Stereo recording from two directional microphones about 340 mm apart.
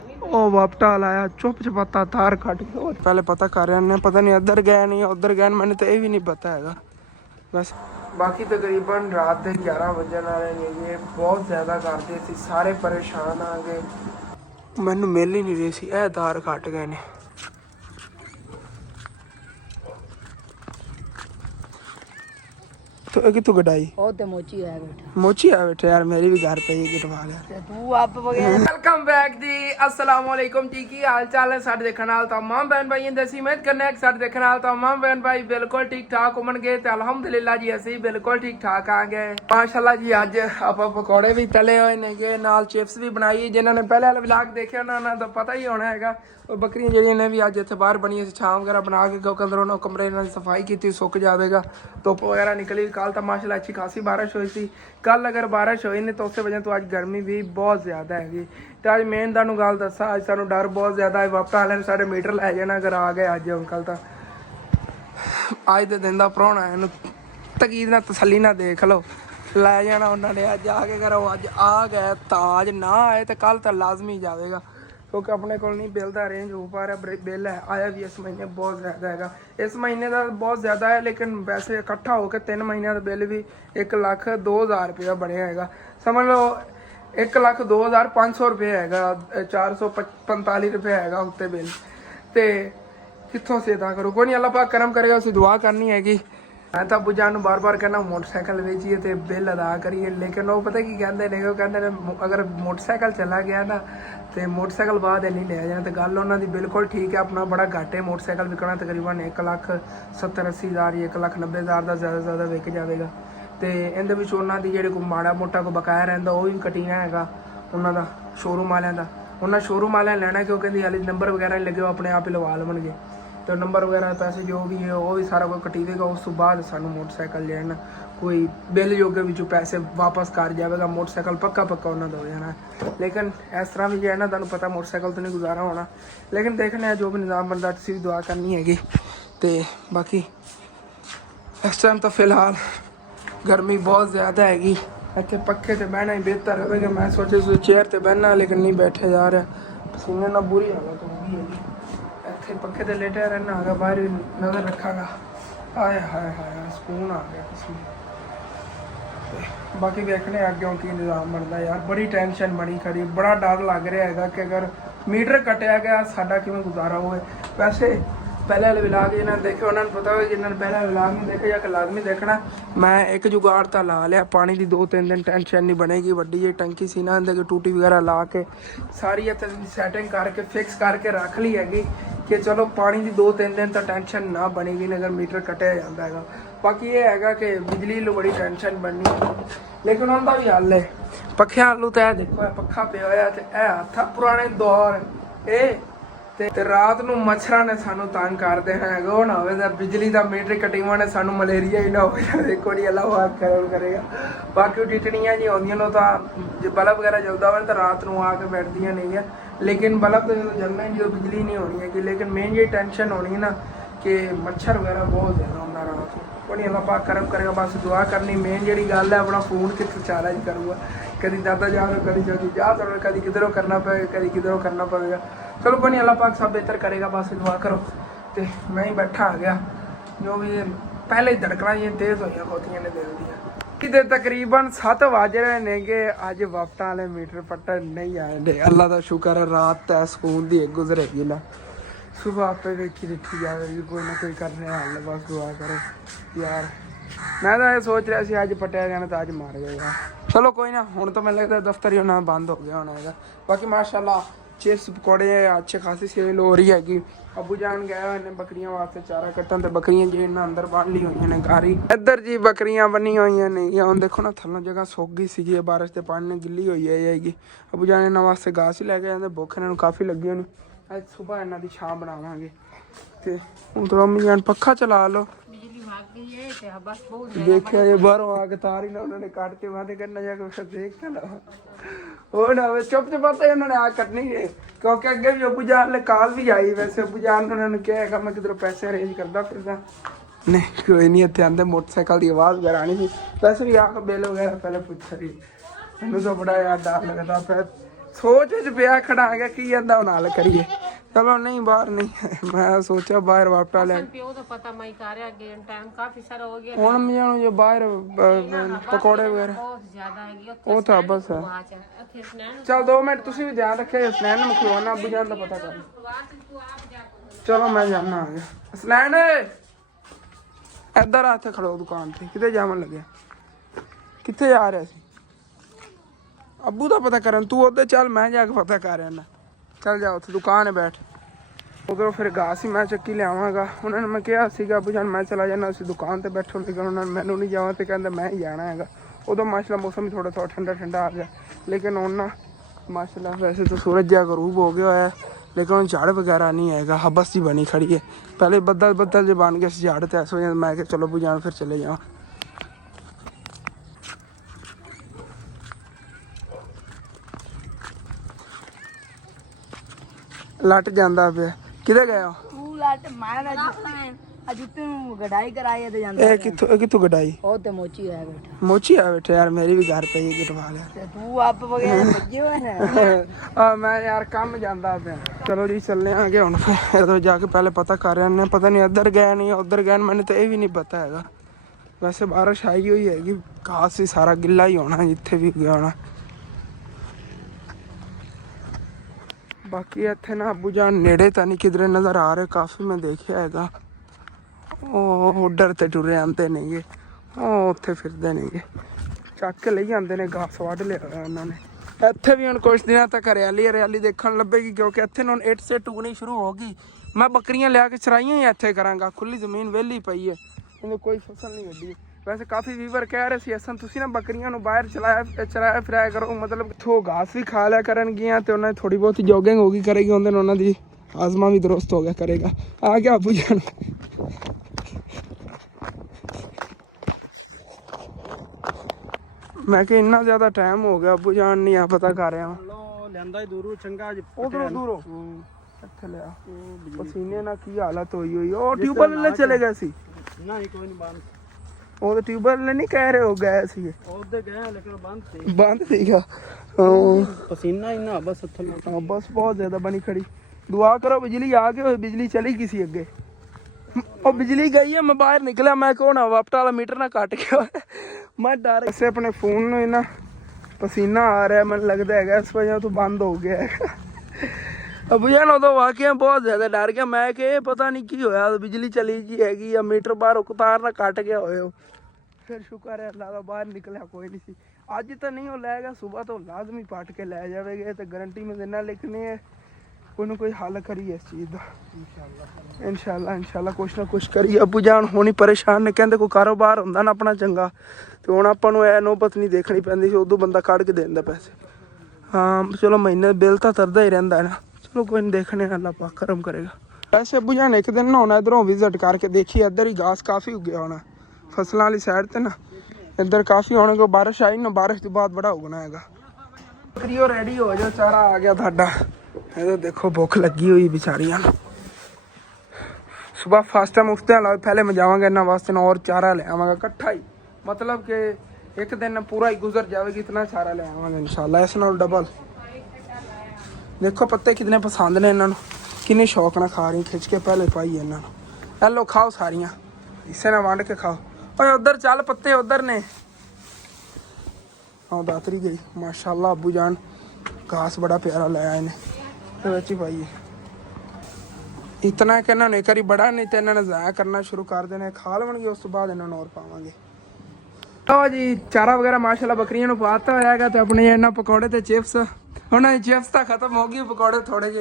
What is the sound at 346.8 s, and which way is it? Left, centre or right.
A man's voice, centre.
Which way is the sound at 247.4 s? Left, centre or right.
Centre.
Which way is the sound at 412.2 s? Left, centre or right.
Centre.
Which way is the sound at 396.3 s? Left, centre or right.
Centre.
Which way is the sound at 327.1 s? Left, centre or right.
Centre.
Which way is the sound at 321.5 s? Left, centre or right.
Centre.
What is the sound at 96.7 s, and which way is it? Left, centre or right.
A man's voice, centre.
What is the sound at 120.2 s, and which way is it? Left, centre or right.
A man's voice, right.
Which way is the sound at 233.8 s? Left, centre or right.
Centre.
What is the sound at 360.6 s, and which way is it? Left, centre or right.
Speech, centre.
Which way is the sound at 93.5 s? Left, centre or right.
Centre.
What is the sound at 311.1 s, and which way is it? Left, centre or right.
A woman's voice, centre.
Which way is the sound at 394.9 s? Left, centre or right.
Right.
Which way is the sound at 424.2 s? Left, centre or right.
Centre.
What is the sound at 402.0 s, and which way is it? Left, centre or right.
Speech, centre.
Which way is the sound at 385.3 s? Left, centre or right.
Right.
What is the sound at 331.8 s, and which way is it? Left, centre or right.
Speech, centre.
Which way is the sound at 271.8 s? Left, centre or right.
Centre.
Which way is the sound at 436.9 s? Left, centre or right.
Centre.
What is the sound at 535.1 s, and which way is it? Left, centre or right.
Speech, centre.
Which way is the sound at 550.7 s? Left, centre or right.
Right.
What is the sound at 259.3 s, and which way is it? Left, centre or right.
Speech, centre.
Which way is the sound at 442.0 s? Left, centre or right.
Centre.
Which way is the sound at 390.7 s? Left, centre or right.
Right.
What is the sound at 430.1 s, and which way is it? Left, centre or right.
Speech, right.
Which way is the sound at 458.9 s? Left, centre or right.
Centre.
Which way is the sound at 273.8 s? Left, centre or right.
Centre.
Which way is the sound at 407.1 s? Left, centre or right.
Right.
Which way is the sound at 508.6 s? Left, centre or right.
Centre.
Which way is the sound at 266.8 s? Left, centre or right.
Right.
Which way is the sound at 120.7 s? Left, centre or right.
Centre.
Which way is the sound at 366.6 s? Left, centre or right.
Right.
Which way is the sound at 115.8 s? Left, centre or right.
Centre.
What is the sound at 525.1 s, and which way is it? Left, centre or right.
A man's voice, centre.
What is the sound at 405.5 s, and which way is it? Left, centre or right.
Speech, centre.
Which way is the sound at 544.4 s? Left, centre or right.
Centre.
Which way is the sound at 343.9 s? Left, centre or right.
Centre.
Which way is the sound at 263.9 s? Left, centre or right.
Right.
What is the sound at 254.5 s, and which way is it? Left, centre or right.
Speech, right.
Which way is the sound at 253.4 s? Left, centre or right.
Centre.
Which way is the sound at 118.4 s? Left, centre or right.
Centre.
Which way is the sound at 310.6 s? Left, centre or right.
Right.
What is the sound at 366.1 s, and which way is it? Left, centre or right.
Speech, right.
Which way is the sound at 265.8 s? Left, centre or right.
Centre.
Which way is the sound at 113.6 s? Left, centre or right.
Centre.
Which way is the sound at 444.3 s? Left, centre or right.
Centre.